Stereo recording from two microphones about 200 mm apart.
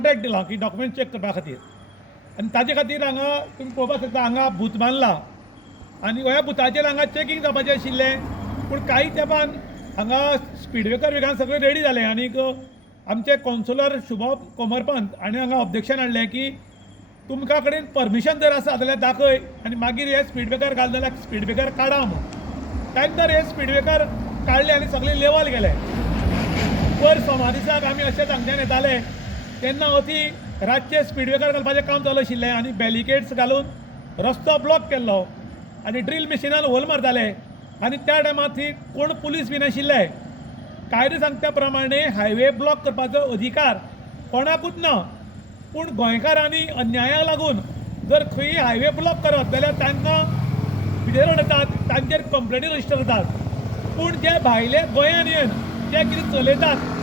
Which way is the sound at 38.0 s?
50° left (ahead or behind).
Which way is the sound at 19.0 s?
50° left (ahead or behind).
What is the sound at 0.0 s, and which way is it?
A man's voice, 45° left (ahead or behind).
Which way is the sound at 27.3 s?
50° left (ahead or behind).